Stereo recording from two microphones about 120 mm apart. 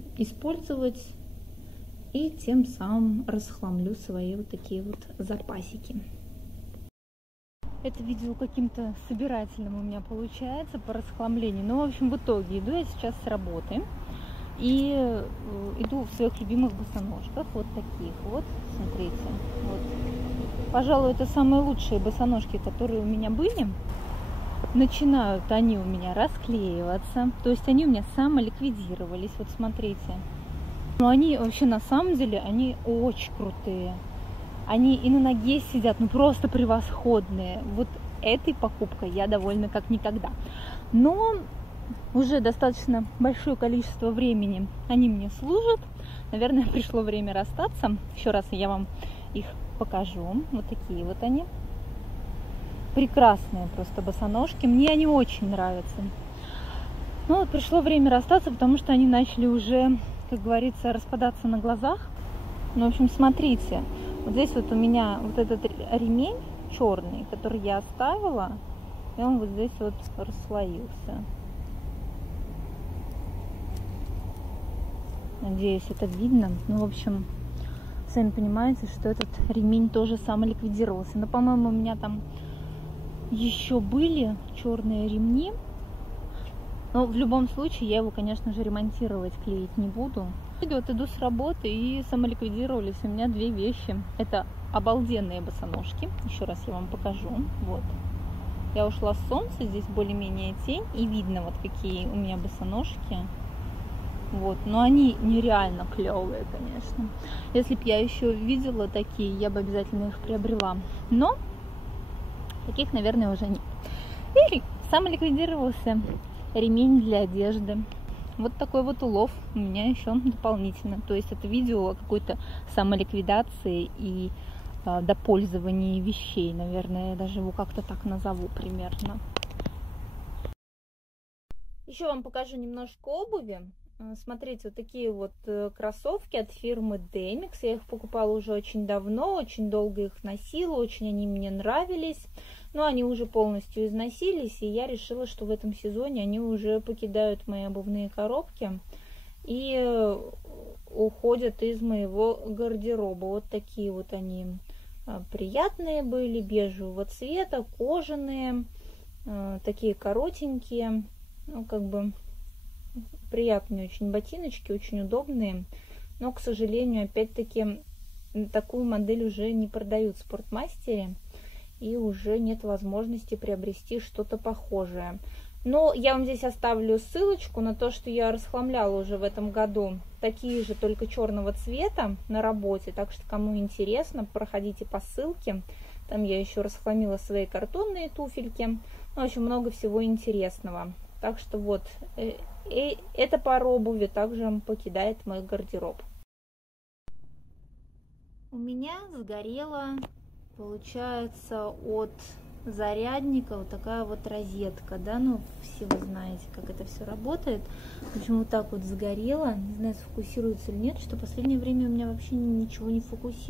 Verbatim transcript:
использовать. И тем самым расхламлю свои вот такие вот запасики. Это видео каким-то собирательным у меня получается по расхламлению. Но, в общем, в итоге иду я сейчас с работы. И иду в своих любимых босоножках. Вот таких вот. Смотрите. Вот. Пожалуй, это самые лучшие босоножки, которые у меня были. Начинают они у меня расклеиваться. То есть они у меня самоликвидировались. Вот смотрите. Но они вообще на самом деле, они очень крутые. Они и на ноге сидят, ну просто превосходные. Вот этой покупкой я довольна как никогда. Но уже достаточно большое количество времени они мне служат. Наверное, пришло время расстаться. Еще раз я вам их покажу. Вот такие вот они. Прекрасные просто босоножки. Мне они очень нравятся. Ну вот пришло время расстаться, потому что они начали уже, как говорится, распадаться на глазах. Ну, в общем, смотрите, вот здесь вот у меня вот этот ремень черный, который я оставила, и он вот здесь вот расслоился. Надеюсь, это видно. Ну, в общем, сами понимаете, что этот ремень тоже самоликвидировался. Но, по-моему, у меня там еще были черные ремни. Но в любом случае я его, конечно же, ремонтировать, клеить не буду. Вот иду с работы и самоликвидировались у меня две вещи. Это обалденные босоножки. Еще раз я вам покажу. Вот. Я ушла с солнца, здесь более-менее тень. И видно, вот какие у меня босоножки. Вот. Но они нереально клевые, конечно. Если бы я еще видела такие, я бы обязательно их приобрела. Но таких, наверное, уже нет. И самоликвидировался ремень для одежды. Вот такой вот улов у меня еще дополнительно. То есть это видео о какой-то самоликвидации и э, допользовании вещей. Наверное, я даже его как-то так назову примерно. Еще вам покажу немножко обуви. Смотрите, вот такие вот кроссовки от фирмы Demix. Я их покупала уже очень давно, очень долго их носила, очень они мне нравились. Но они уже полностью износились, и я решила, что в этом сезоне они уже покидают мои обувные коробки и уходят из моего гардероба. Вот такие вот они приятные были, бежевого цвета, кожаные, такие коротенькие, ну как бы приятные очень ботиночки, очень удобные. Но, к сожалению, опять-таки такую модель уже не продают в Спортмастере. И уже нет возможности приобрести что-то похожее. Но я вам здесь оставлю ссылочку на то, что я расхламляла уже в этом году. Такие же, только черного цвета на работе. Так что, кому интересно, проходите по ссылке. Там я еще расхламила свои картонные туфельки. Ну, очень много всего интересного. Так что вот, э, э, эта пара обуви также покидает мой гардероб. У меня сгорела... Получается, от зарядника вот такая вот розетка, да, ну все вы знаете, как это все работает. В общем, вот так вот сгорело, не знаю, сфокусируется или нет, что в последнее время у меня вообще ничего не фокусируется.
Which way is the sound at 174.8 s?
25° right (ahead or behind).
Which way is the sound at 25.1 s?
10° left (ahead or behind).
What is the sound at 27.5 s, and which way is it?
Speech, 60° left (ahead or behind).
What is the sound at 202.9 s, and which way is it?
Speech, 60° left (ahead or behind).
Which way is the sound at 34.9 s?
10° right (ahead or behind).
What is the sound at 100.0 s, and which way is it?
Speech, 50° left (ahead or behind).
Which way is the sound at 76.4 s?
20° left (ahead or behind).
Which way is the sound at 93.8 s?
10° left (ahead or behind).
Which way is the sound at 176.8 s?
20° right (ahead or behind).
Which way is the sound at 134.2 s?
20° right (ahead or behind).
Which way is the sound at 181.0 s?
20° right (ahead or behind).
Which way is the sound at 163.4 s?
20° right (ahead or behind).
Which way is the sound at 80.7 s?
25° left (ahead or behind).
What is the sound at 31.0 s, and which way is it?
Speech, 5° left (ahead or behind).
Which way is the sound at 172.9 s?
25° right (ahead or behind).